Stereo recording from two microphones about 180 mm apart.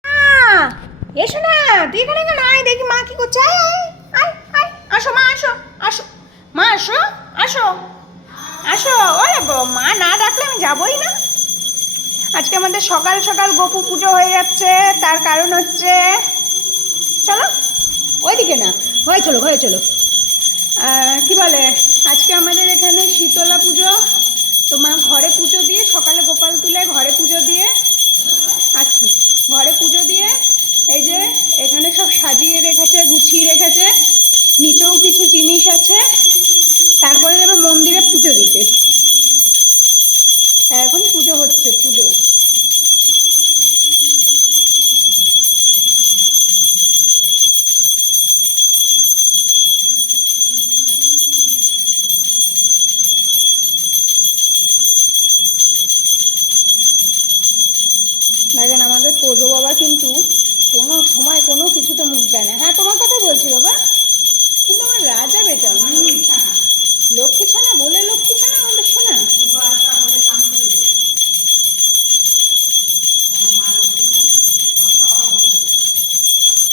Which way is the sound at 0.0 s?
10° right (ahead or behind).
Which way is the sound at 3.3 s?
20° right (ahead or behind).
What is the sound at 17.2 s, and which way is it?
Dog, 10° right (ahead or behind).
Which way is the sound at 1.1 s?
30° right (ahead or behind).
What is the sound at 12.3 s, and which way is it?
Speech, centre (ahead or behind).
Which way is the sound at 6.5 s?
Centre (ahead or behind).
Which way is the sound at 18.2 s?
25° right (ahead or behind).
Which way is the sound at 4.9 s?
5° left (ahead or behind).